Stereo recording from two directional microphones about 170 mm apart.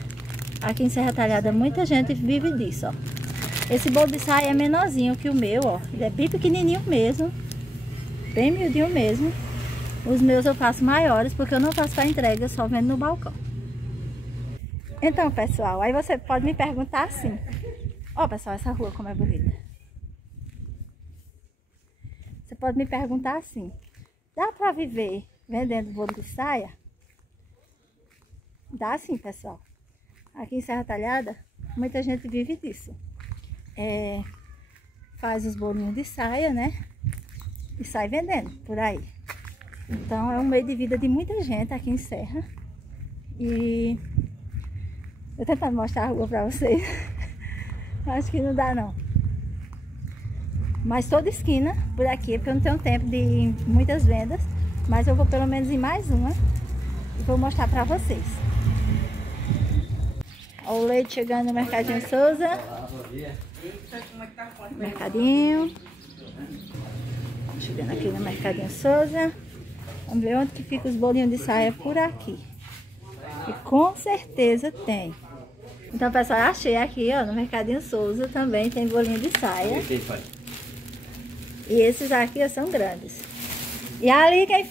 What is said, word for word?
Aqui em Serra Talhada muita gente vive disso, ó. Esse bolo de saia é menorzinho que o meu, ó. Ele é bem pequenininho mesmo. Bem miudinho mesmo. Os meus eu faço maiores, porque eu não faço para entrega, eu só vendo no balcão. Então, pessoal, aí você pode me perguntar assim. Ó, pessoal, essa rua como é bonita. Você pode me perguntar assim. Dá para viver vendendo bolo de saia? Dá sim, pessoal. Aqui em Serra Talhada, muita gente vive disso. É, faz os bolinhos de saia, né? E sai vendendo por aí. Então, é um meio de vida de muita gente aqui em Serra. E eu tentando mostrar a rua pra vocês. Acho que não dá, não. Mas toda esquina por aqui, porque eu não tenho tempo de ir em muitas vendas. Mas eu vou pelo menos em mais uma. E vou mostrar pra vocês. Olha o leite chegando no Mercadinho Souza. Mercadinho. Chegando aqui no Mercadinho Souza. Vamos ver onde que fica os bolinhos de saia por aqui. E com certeza tem. Então, pessoal, achei aqui, ó, no Mercadinho Souza também tem bolinho de saia. E esses aqui, ó, são grandes. E ali quem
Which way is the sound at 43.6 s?
30° left (ahead or behind).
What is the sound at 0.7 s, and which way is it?
Speech, centre (ahead or behind).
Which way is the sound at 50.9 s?
15° left (ahead or behind).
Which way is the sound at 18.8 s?
10° right (ahead or behind).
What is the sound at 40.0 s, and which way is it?
Speech, 10° left (ahead or behind).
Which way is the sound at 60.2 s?
Centre (ahead or behind).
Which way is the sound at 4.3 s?
Centre (ahead or behind).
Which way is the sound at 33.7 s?
20° left (ahead or behind).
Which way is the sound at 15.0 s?
15° left (ahead or behind).